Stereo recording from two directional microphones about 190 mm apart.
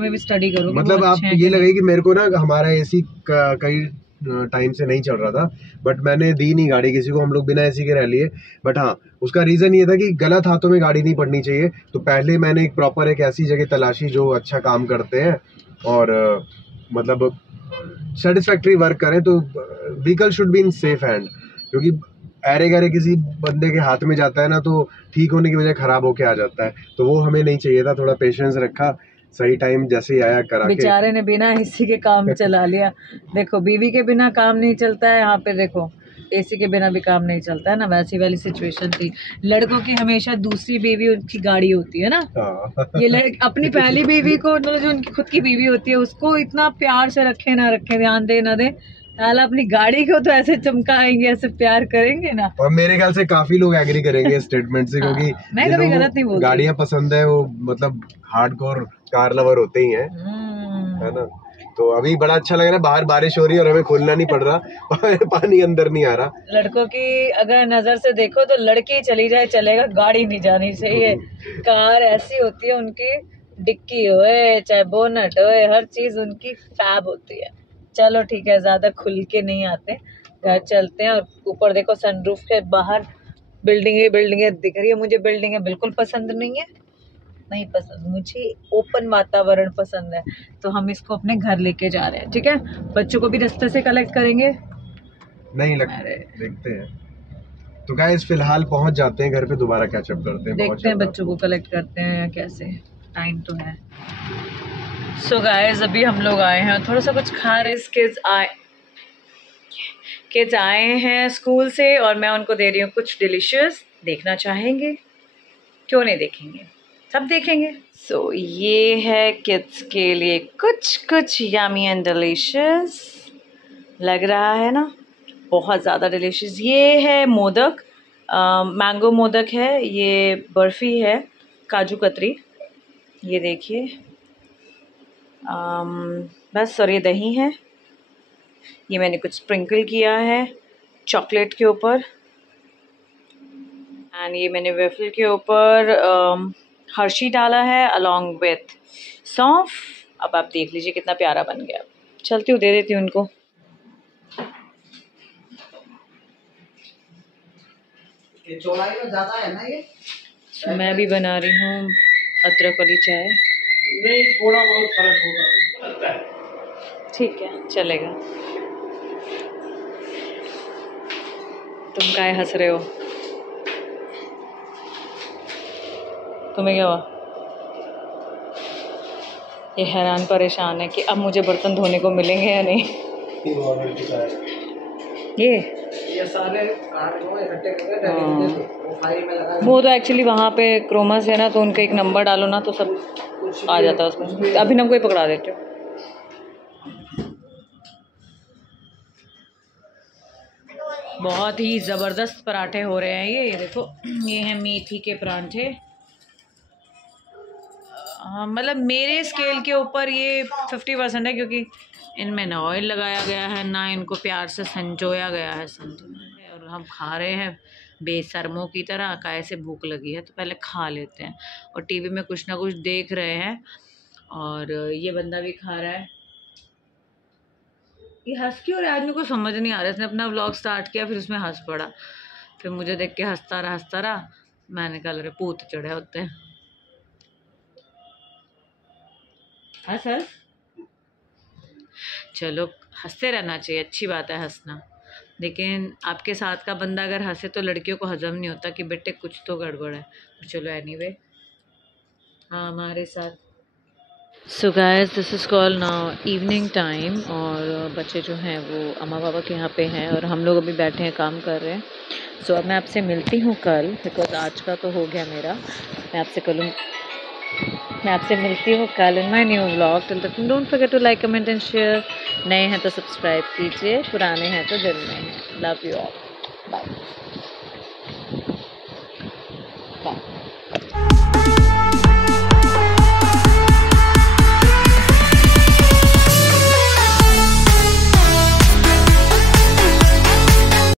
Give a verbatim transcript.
मैं भी स्टडी करूँ। मतलब आप ये लगे कि मेरे को ना हमारा एसी कई टाइम से नहीं चल रहा था, बट मैंने दी नहीं गाड़ी किसी को, हम लोग बिना एसी के रह लिए। बट हाँ, उसका रीज़न ये था कि गलत हाथों में गाड़ी नहीं पड़नी चाहिए। तो पहले मैंने एक प्रॉपर एक ऐसी जगह तलाशी जो अच्छा काम करते हैं और मतलब सेटिस्फैक्ट्री वर्क करें। तो vehicle should be in safe hand, क्योंकि ऐरे गैरे किसी बंदे के हाथ में जाता है ना तो ठीक होने की वजह ख़राब होके आ जाता है। तो वो हमें नहीं चाहिए था। थोड़ा पेशेंस रखा, सही टाइम जैसे ही आया करा के बेचारे ने बिना एसी के काम चला लिया। देखो बीवी के बिना काम नहीं चलता है, यहाँ पे देखो एसी के बिना भी काम नहीं चलता है ना, वैसी वाली सिचुएशन थी। लड़कों की हमेशा दूसरी बीवी उनकी गाड़ी होती है ना। ये लड़के अपनी पहली बीवी को, मतलब जो उनकी खुद की बीवी होती है उसको इतना प्यार से रखे ना रखे, ध्यान दे ना दे, ताला अपनी गाड़ी को तो ऐसे चमकाएंगे, ऐसे प्यार करेंगे ना। और मेरे ख्याल से काफी लोग एग्री करेंगे इस स्टेटमेंट से, क्योंकि मैं कभी गलत नहीं बोलती। गाड़ियाँ पसंद है वो मतलब हार्डकोर कार लवर होते ही हैं, है ना। तो अभी बड़ा अच्छा लग रहा है, बाहर बारिश हो रही है और हमें खोलना नहीं पड़ रहा, पानी अंदर नहीं आ रहा। लड़कों की अगर नजर से देखो तो लड़की चली जाए चलेगा, गाड़ी नहीं जानी चाहिए। कार ऐसी होती है, उनकी डिक्की होए चाहे बोनट होए, हर चीज उनकी फैब होती है। चलो ठीक है, ज्यादा खुल के नहीं आते, घर चलते हैं। और ऊपर देखो सनरूफ के बाहर बिल्डिंगे बिल्डिंगे दिख रही है। मुझे बिल्डिंगे बिल्कुल पसंद नहीं है, नहीं पसंद, मुझे ओपन वातावरण पसंद है। तो हम इसको अपने घर लेके जा रहे हैं, ठीक है। बच्चों को भी रास्ते से कलेक्ट करेंगे, नहीं लगता, देखते हैं। तो गाइस फिलहाल पहुंच जाते हैं घर पे, दोबारा कैचअप करते हैं, देखते हैं बच्चों को कलेक्ट करते हैं कैसे, टाइम तो है। सो so गाइस अभी हम लोग आए हैं, थोड़ा सा कुछ खा रहे। किड्स आए किड्स आए हैं स्कूल से और मैं उनको दे रही हूँ कुछ डिलीशियस। देखना चाहेंगे? क्यों नहीं देखेंगे, सब देखेंगे। सो so, ये है किड्स के लिए कुछ कुछ यमी एंड डिलीशियस, लग रहा है ना, बहुत ज़्यादा डिलीशियस। ये है मोदक, मैंगो मोदक है, ये बर्फ़ी है, काजू कतरी, ये देखिए, बस। और ये दही है, ये मैंने कुछ स्प्रिंकल किया है चॉकलेट के ऊपर, एंड ये मैंने वेफल के ऊपर हर्शी डाला है अलॉन्ग विथ सौंफ। अब आप देख लीजिए कितना प्यारा बन गया। चलती हूँ, दे देती हूँ उनको। ये चौलाई में ज़्यादा है ना ये। so, मैं भी बना रही हूँ अदरक वाली चाय। नहीं, थोड़ा बहुत फर्क होगा, ठीक है, चलेगा। तुम काहे हंस रहे हो? तुम्हें क्या हुआ? ये हैरान परेशान है कि अब मुझे बर्तन धोने को मिलेंगे या नहीं। ये ये सारे इकट्ठे करके वो तो एक्चुअली वहाँ पे क्रोमस है ना, तो उनका एक नंबर डालो ना तो सब आ जाता है उसमें। अभिनव को ही पकड़ा देते हो। बहुत ही ज़बरदस्त पराठे हो रहे हैं ये ये देखो, ये हैं मेथी के पराठे। मतलब मेरे स्केल के ऊपर ये फिफ्टी परसेंट है, क्योंकि इनमें ना ऑयल लगाया गया है ना इनको प्यार से संजोया गया है, समझो। और हम खा रहे हैं बेशर्मों की तरह, कैसे भूख लगी है तो पहले खा लेते हैं। और टीवी में कुछ ना कुछ देख रहे हैं, और ये बंदा भी खा रहा है। ये हंस क्यों रहा है? आदमी को समझ नहीं आ रहा। इसने अपना व्लॉग स्टार्ट किया, फिर उसमें हंस पड़ा, फिर मुझे देख के हंसता रहा हंसता रहा। मैंने कहा अरे पूत चढ़े होते हैं। हंस हंस, चलो हंसते रहना चाहिए, अच्छी बात है हंसना। लेकिन आपके साथ का बंदा अगर हंसे तो लड़कियों को हजम नहीं होता कि बेटे कुछ तो गड़बड़ है। तो चलो एनीवे, हाँ हमारे साथ। So guys this is called now evening time, और बच्चे जो हैं वो अम्मा पापा के यहाँ पे हैं और हम लोग अभी बैठे हैं काम कर रहे हैं। सो so, अब मैं आपसे मिलती हूँ कल, बिकॉज आज का तो हो गया मेरा। मैं आपसे कल मैं आपसे मिलती हूँ कल इन my new vlog. Till then don't forget to like comment and share. नए हैं तो सब्सक्राइब कीजिए, पुराने हैं तो दिल में हैं। Love you all, bye.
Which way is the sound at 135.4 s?
Centre (ahead or behind).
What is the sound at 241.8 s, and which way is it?
Speech, 5° right (ahead or behind).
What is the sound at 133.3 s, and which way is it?
A woman's voice, centre (ahead or behind).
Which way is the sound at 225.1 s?
55° left (ahead or behind).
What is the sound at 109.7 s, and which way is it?
Speech, 5° right (ahead or behind).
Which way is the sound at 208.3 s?
Centre (ahead or behind).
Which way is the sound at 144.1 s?
5° left (ahead or behind).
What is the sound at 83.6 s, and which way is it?
A man's voice, 55° right (ahead or behind).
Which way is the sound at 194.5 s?
15° right (ahead or behind).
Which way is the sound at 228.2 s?
45° left (ahead or behind).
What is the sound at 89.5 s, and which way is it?
Speech, 10° right (ahead or behind).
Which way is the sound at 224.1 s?
5° right (ahead or behind).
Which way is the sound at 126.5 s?
Centre (ahead or behind).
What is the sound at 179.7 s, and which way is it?
A woman's voice, centre (ahead or behind).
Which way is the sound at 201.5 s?
5° right (ahead or behind).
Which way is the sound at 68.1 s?
30° right (ahead or behind).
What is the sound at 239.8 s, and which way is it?
A woman's voice, 45° left (ahead or behind).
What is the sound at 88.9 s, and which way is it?
Speech, 10° right (ahead or behind).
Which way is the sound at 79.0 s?
25° right (ahead or behind).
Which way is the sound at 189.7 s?
20° right (ahead or behind).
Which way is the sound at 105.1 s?
5° left (ahead or behind).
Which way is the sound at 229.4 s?
10° right (ahead or behind).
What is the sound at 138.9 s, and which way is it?
Speech, centre (ahead or behind).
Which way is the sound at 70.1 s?
25° right (ahead or behind).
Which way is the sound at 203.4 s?
30° left (ahead or behind).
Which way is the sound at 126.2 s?
20° left (ahead or behind).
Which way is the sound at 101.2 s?
10° right (ahead or behind).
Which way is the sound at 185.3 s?
10° right (ahead or behind).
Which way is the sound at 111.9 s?
10° right (ahead or behind).